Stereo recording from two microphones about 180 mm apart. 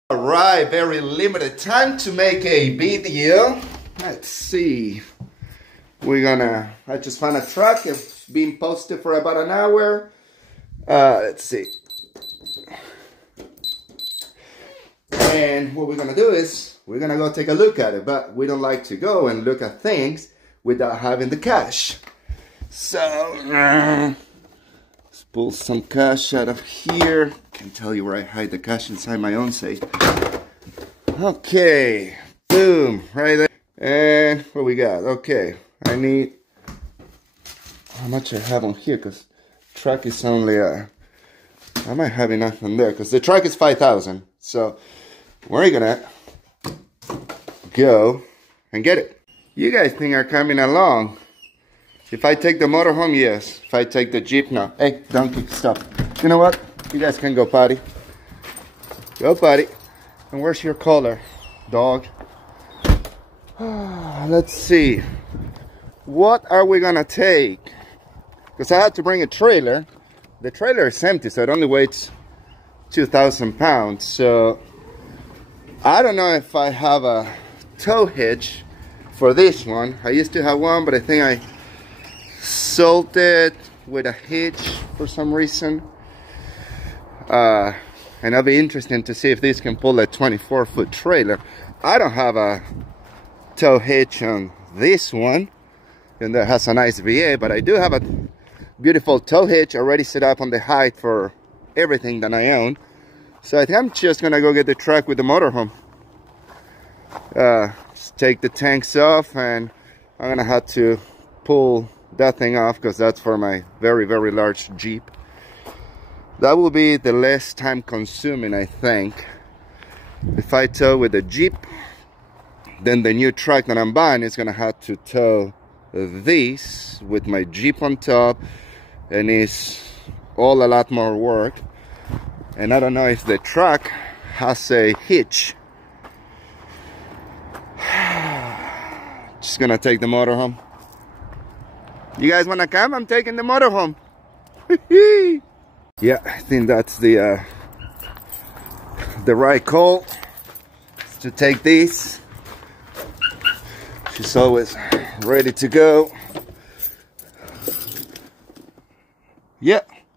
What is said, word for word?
Alright, very limited time to make a video. Let's see. We're gonna, I just found a truck. It's been posted for about an hour. Uh, let's see. And what we're gonna do is, we're gonna go take a look at it, but we don't like to go and look at things without having the cash. So, uh, let's pull some cash out of here. Can't tell you where I hide the cash inside my own safe. Okay, boom, right there. And what we got? Okay, I need, how much I have on here, because truck is only, uh, I might have enough on there, because the truck is five thousand. So, we're gonna go and get it. You guys think are coming along. If I take the motorhome, yes. If I take the Jeep, no. Hey, donkey, stop. You know what? You guys can go potty. Go potty. And where's your collar, dog? Let's see. What are we gonna take? Because I had to bring a trailer. The trailer is empty, so it only weighs two thousand pounds. So I don't know if I have a tow hitch for this one. I used to have one, but I think I sold it with a hitch for some reason. Uh, and it'll be interesting to see if this can pull a twenty-four foot trailer. I don't have a tow hitch on this one, and that has a nice V A, but I do have a beautiful tow hitch already set up on the height for everything that I own. So I think I'm just gonna go get the truck with the motorhome. Uh, just take the tanks off, and I'm gonna have to pull that thing off because that's for my very, very large Jeep. That will be the less time consuming, I think. If I tow with the Jeep, then the new truck that I'm buying is gonna have to tow this with my Jeep on top, and it's all a lot more work. And I don't know if the truck has a hitch. Just gonna take the motorhome. You guys wanna come? I'm taking the motorhome. Yeah, I think that's the uh, the right call to take this. She's always ready to go. Yeah,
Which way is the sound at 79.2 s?
25° left (ahead or behind).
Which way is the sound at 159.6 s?
Centre (ahead or behind).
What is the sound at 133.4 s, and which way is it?
Speech, 15° left (ahead or behind).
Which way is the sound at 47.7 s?
15° left (ahead or behind).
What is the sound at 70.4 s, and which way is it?
Speech, 15° left (ahead or behind).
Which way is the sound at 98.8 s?
25° left (ahead or behind).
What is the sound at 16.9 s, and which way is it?
Speech, 20° left (ahead or behind).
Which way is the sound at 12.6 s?
5° right (ahead or behind).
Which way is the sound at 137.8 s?
15° left (ahead or behind).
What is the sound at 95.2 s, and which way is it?
Speech, 45° left (ahead or behind).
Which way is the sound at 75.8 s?
25° left (ahead or behind).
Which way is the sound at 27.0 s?
10° right (ahead or behind).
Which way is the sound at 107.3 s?
10° left (ahead or behind).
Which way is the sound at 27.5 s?
10° left (ahead or behind).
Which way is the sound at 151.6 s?
10° right (ahead or behind).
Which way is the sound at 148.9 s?
10° right (ahead or behind).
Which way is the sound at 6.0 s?
10° left (ahead or behind).